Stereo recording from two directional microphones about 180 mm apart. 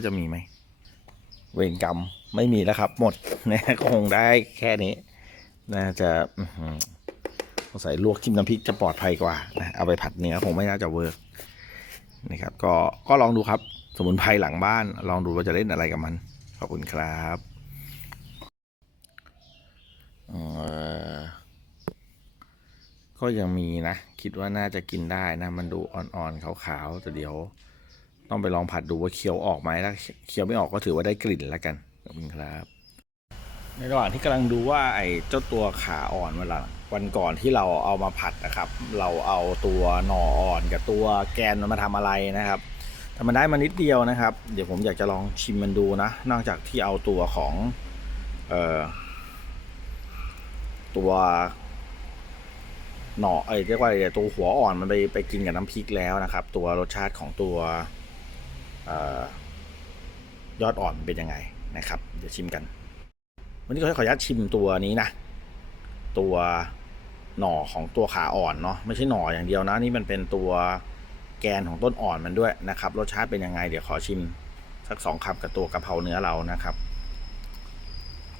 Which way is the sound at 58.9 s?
15° left (ahead or behind).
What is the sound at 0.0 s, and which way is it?
Speech, 10° left (ahead or behind).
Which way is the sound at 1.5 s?
10° left (ahead or behind).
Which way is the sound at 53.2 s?
10° left (ahead or behind).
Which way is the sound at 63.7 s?
5° left (ahead or behind).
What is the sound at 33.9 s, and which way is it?
Speech, 5° left (ahead or behind).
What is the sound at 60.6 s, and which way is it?
Speech, 5° left (ahead or behind).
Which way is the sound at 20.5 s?
15° left (ahead or behind).